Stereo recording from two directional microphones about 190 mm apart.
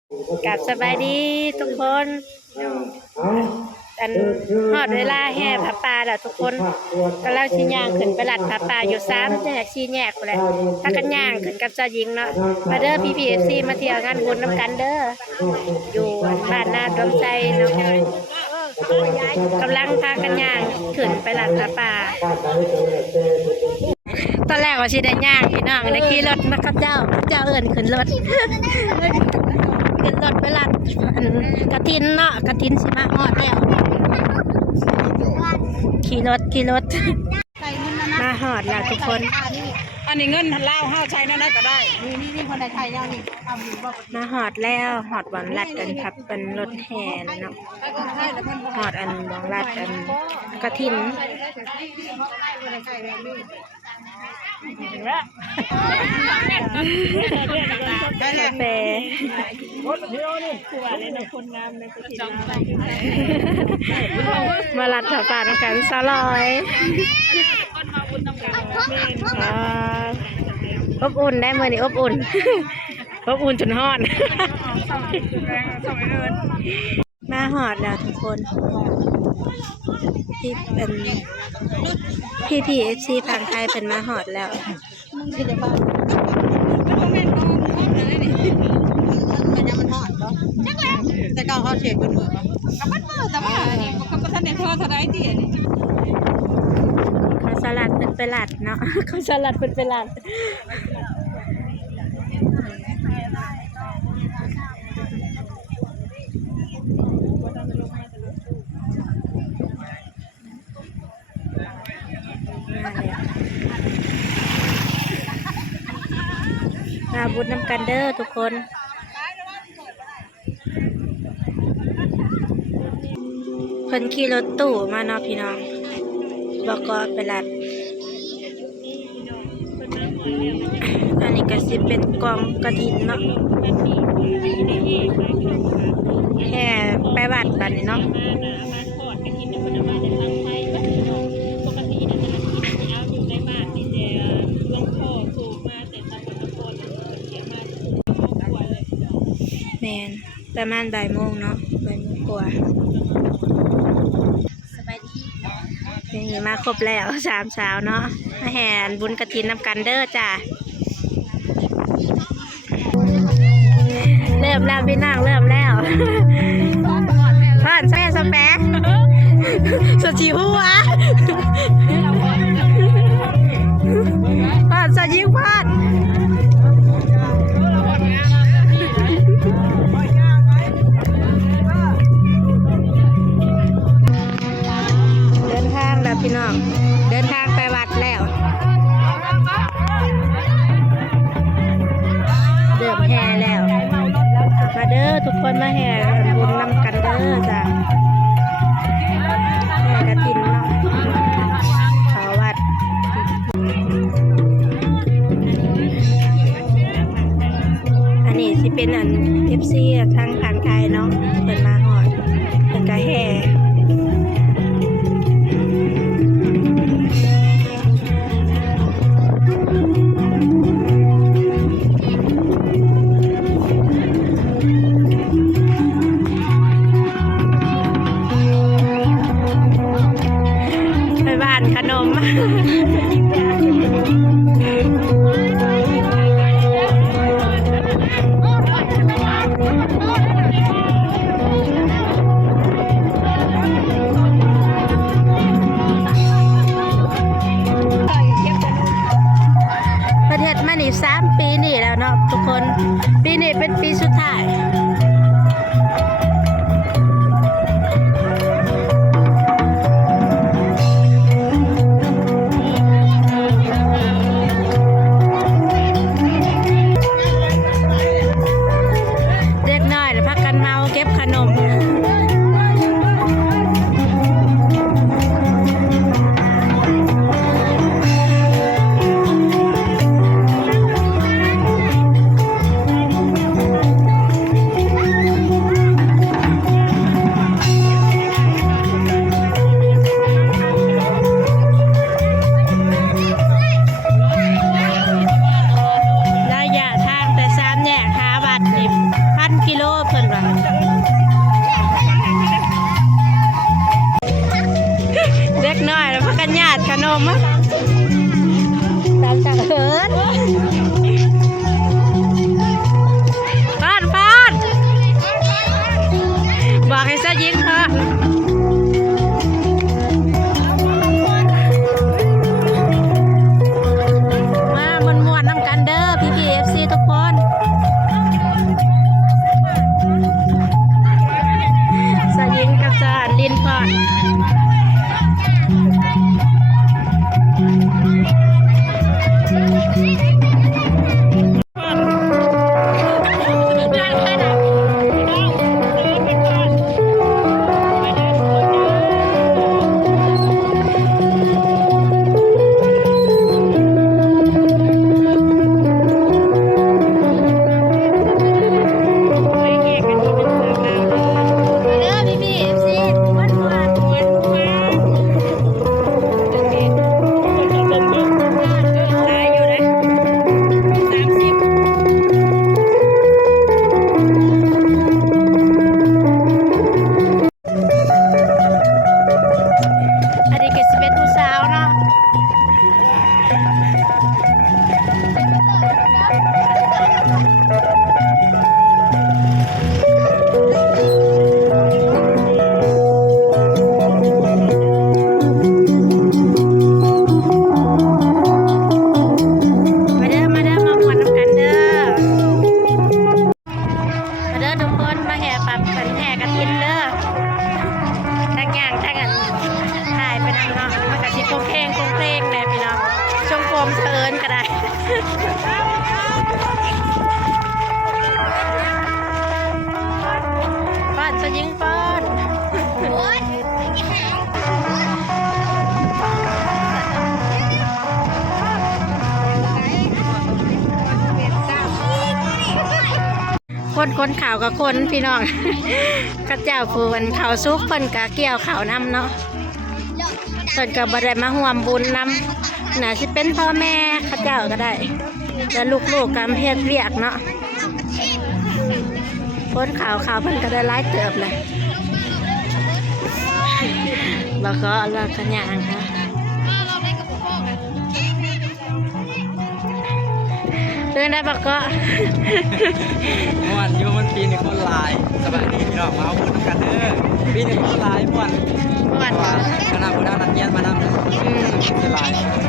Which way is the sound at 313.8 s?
Centre (ahead or behind).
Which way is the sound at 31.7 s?
30° left (ahead or behind).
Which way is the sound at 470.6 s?
5° left (ahead or behind).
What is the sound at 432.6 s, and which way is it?
Music, 35° left (ahead or behind).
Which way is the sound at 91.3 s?
5° right (ahead or behind).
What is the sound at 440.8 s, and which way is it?
A woman's voice, 10° left (ahead or behind).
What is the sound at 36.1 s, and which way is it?
Speech, centre (ahead or behind).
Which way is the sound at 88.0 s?
45° right (ahead or behind).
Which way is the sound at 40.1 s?
50° left (ahead or behind).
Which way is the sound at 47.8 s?
40° right (ahead or behind).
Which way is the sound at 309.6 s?
15° left (ahead or behind).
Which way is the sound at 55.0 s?
10° right (ahead or behind).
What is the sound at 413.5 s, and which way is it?
Music, 5° right (ahead or behind).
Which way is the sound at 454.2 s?
5° left (ahead or behind).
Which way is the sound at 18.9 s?
20° left (ahead or behind).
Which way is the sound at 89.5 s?
20° right (ahead or behind).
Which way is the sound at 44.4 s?
5° left (ahead or behind).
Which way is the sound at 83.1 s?
35° right (ahead or behind).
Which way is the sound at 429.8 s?
55° left (ahead or behind).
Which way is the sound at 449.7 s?
15° left (ahead or behind).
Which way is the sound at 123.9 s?
5° left (ahead or behind).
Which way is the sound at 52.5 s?
50° right (ahead or behind).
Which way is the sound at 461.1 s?
5° left (ahead or behind).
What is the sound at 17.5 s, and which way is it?
A man's voice, 45° left (ahead or behind).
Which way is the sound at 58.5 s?
5° right (ahead or behind).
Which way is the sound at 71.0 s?
15° left (ahead or behind).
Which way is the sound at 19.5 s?
5° right (ahead or behind).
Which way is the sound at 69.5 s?
5° right (ahead or behind).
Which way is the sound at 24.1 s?
Centre (ahead or behind).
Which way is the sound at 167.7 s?
15° left (ahead or behind).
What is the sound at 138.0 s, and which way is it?
Vehicle, 50° left (ahead or behind).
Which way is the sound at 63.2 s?
5° right (ahead or behind).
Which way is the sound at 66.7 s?
40° left (ahead or behind).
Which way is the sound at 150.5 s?
5° left (ahead or behind).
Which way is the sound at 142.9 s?
45° left (ahead or behind).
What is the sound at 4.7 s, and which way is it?
Speech, centre (ahead or behind).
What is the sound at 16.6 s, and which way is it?
Speech, centre (ahead or behind).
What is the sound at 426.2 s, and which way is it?
Music, 5° right (ahead or behind).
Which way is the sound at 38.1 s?
Centre (ahead or behind).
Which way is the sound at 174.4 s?
20° left (ahead or behind).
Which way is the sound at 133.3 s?
50° left (ahead or behind).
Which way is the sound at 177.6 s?
40° right (ahead or behind).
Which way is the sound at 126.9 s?
5° left (ahead or behind).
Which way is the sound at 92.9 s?
20° right (ahead or behind).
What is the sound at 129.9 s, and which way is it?
Vehicle, 45° left (ahead or behind).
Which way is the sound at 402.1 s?
45° right (ahead or behind).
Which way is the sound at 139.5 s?
45° left (ahead or behind).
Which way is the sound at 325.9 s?
25° left (ahead or behind).